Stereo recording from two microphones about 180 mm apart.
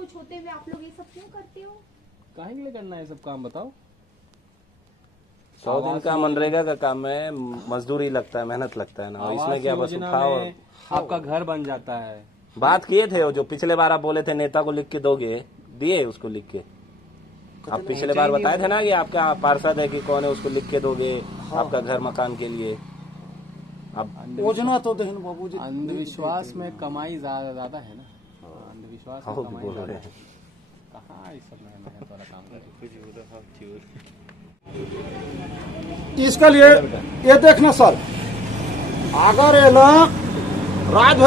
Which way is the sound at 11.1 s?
10° right (ahead or behind).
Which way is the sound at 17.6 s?
25° left (ahead or behind).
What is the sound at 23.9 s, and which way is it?
Speech, 25° left (ahead or behind).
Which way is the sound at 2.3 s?
25° right (ahead or behind).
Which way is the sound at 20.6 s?
25° left (ahead or behind).